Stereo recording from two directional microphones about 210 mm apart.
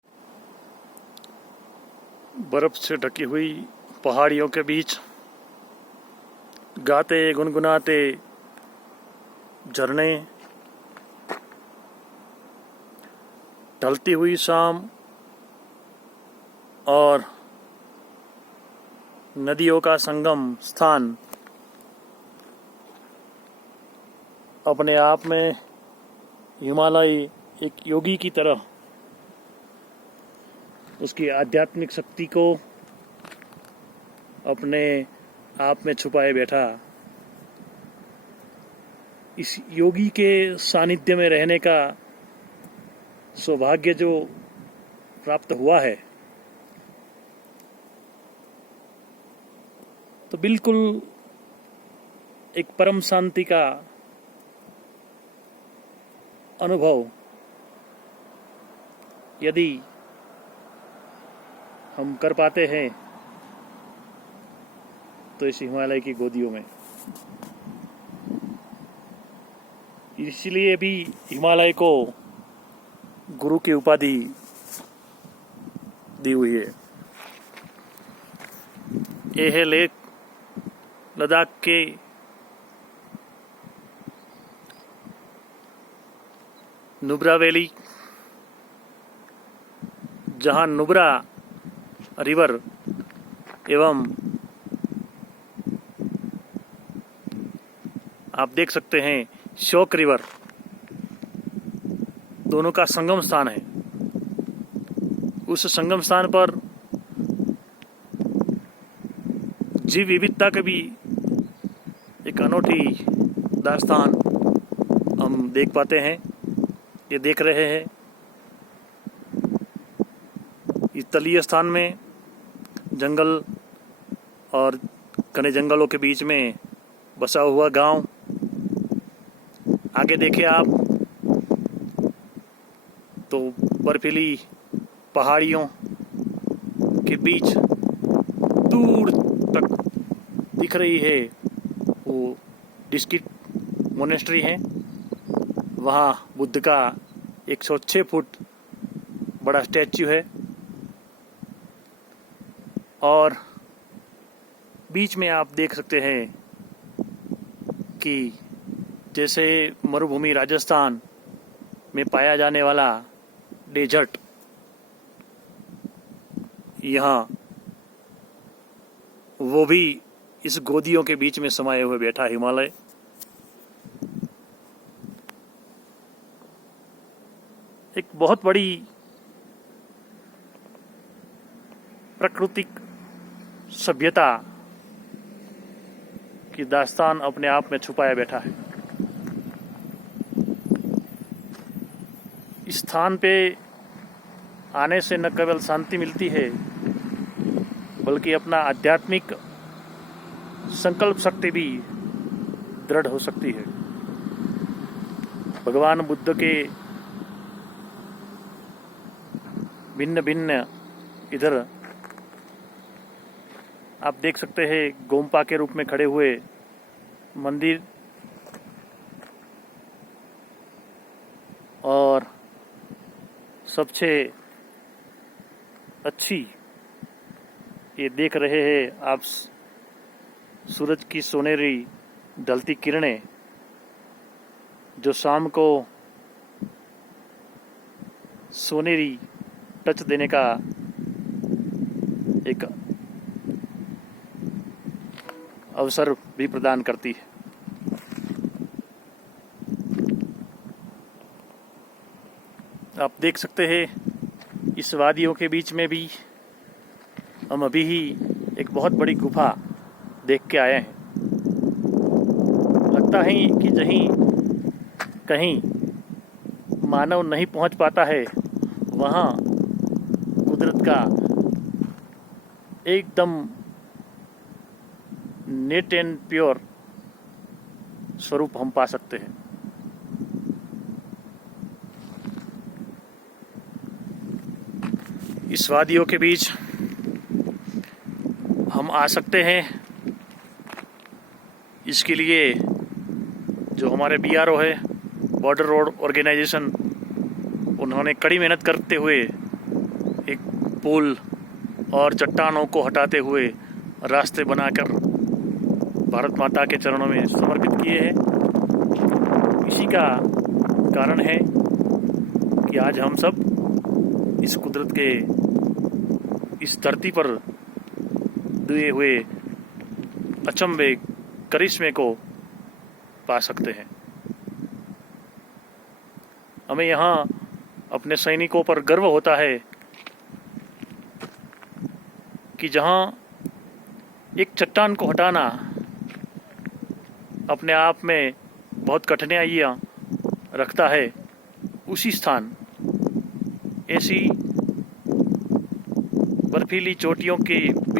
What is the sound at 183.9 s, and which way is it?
A man's voice, centre (ahead or behind).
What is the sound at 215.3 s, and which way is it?
Speech, 5° right (ahead or behind).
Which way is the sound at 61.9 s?
45° right (ahead or behind).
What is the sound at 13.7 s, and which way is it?
Speech, 10° right (ahead or behind).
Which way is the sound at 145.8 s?
20° right (ahead or behind).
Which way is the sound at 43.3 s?
45° right (ahead or behind).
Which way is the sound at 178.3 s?
5° right (ahead or behind).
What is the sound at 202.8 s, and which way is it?
Speech, 10° left (ahead or behind).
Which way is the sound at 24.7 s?
15° right (ahead or behind).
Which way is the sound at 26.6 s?
20° right (ahead or behind).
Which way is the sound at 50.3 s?
40° right (ahead or behind).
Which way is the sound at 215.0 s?
5° left (ahead or behind).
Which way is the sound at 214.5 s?
10° right (ahead or behind).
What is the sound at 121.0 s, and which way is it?
Speech, 15° right (ahead or behind).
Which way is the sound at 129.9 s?
15° right (ahead or behind).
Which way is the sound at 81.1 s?
10° right (ahead or behind).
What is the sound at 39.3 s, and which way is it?
Speech, 45° right (ahead or behind).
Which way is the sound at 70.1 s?
40° right (ahead or behind).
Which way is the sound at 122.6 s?
15° right (ahead or behind).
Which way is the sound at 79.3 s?
5° right (ahead or behind).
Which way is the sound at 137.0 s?
20° right (ahead or behind).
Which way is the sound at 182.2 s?
Centre (ahead or behind).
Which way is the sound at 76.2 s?
20° right (ahead or behind).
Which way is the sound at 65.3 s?
45° right (ahead or behind).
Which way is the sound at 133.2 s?
15° right (ahead or behind).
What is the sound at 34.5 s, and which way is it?
Speech, 45° right (ahead or behind).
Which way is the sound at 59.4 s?
45° right (ahead or behind).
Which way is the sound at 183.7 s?
15° right (ahead or behind).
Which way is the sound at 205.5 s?
Centre (ahead or behind).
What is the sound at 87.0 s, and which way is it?
Speech, 5° right (ahead or behind).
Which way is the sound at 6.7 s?
5° right (ahead or behind).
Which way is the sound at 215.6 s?
5° left (ahead or behind).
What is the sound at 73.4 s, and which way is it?
Speech, 15° right (ahead or behind).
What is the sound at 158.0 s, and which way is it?
Speech, 20° right (ahead or behind).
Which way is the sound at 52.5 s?
45° right (ahead or behind).